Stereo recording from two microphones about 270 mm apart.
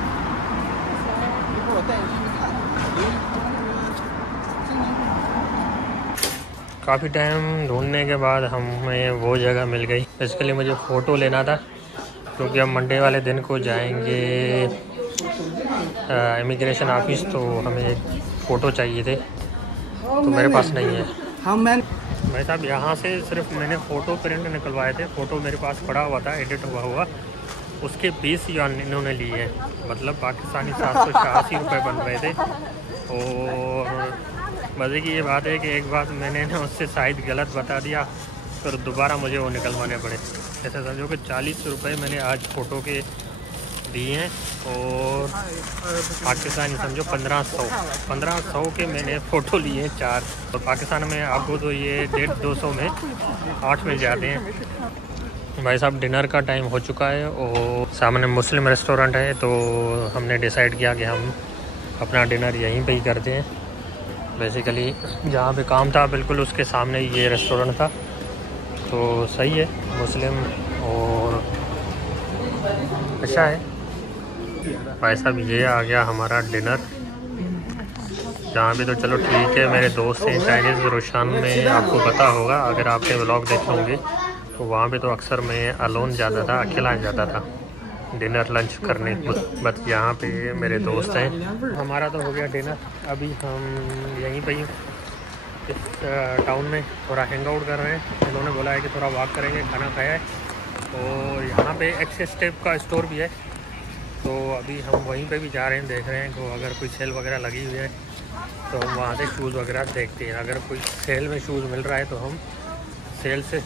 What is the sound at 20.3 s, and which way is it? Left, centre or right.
Speech, centre.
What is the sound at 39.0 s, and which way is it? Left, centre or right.
Speech, centre.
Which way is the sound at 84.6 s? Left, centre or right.
Centre.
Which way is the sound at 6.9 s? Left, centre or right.
Centre.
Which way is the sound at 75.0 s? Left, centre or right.
Centre.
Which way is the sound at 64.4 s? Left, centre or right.
Centre.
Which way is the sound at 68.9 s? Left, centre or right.
Centre.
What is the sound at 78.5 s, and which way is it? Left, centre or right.
Speech, centre.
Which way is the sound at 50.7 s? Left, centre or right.
Centre.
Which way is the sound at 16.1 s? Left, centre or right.
Centre.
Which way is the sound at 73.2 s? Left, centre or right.
Centre.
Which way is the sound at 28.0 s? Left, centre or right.
Centre.